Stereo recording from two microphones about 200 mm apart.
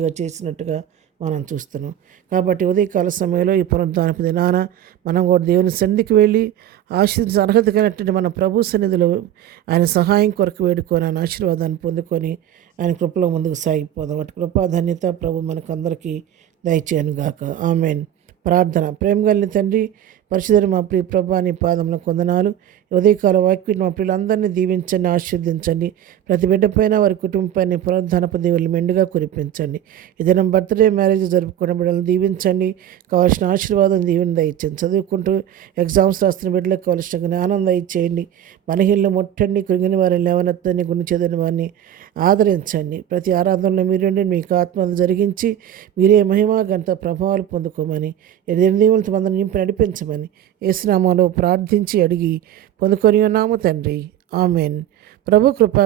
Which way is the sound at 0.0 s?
35° right (ahead or behind).